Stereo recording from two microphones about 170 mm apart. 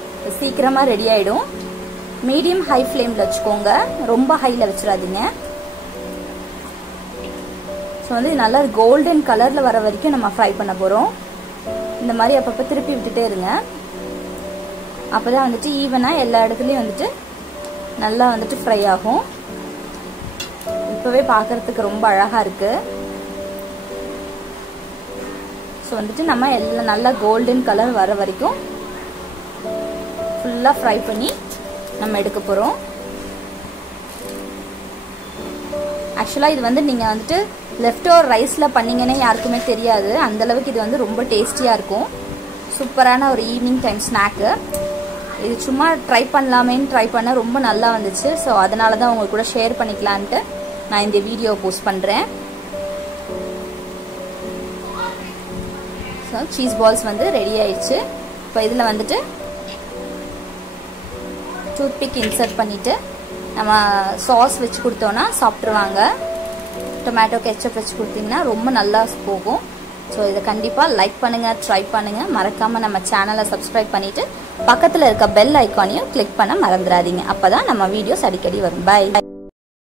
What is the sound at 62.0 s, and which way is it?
A woman's voice, 15° right (ahead or behind).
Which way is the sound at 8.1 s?
15° right (ahead or behind).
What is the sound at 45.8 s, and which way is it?
A woman's voice, 10° right (ahead or behind).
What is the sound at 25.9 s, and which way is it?
A woman's voice, 10° right (ahead or behind).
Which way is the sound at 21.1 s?
15° right (ahead or behind).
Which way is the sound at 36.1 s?
10° right (ahead or behind).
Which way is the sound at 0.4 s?
15° right (ahead or behind).